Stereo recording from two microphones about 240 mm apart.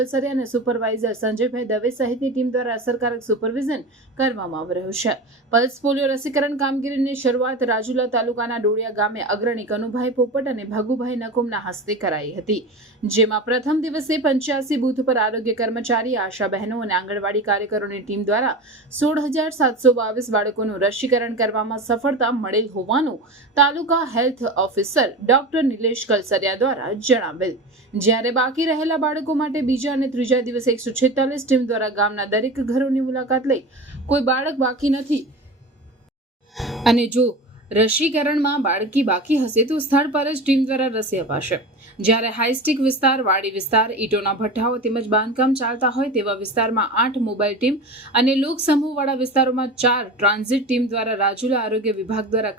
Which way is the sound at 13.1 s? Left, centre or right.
Right.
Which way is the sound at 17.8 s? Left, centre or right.
Right.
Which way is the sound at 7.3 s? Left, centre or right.
Right.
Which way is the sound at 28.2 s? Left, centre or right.
Right.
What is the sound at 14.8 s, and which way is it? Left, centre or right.
A woman's voice, right.